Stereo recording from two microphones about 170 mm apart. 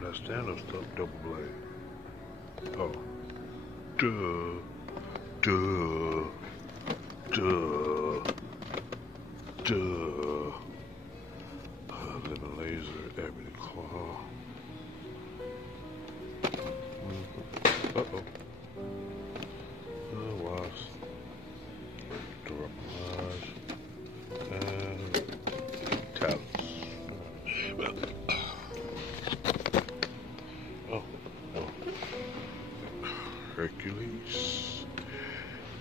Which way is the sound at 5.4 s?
15° right (ahead or behind).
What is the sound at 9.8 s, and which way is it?
Grunt, 5° right (ahead or behind).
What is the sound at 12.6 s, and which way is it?
Grunt, 15° right (ahead or behind).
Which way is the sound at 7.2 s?
10° right (ahead or behind).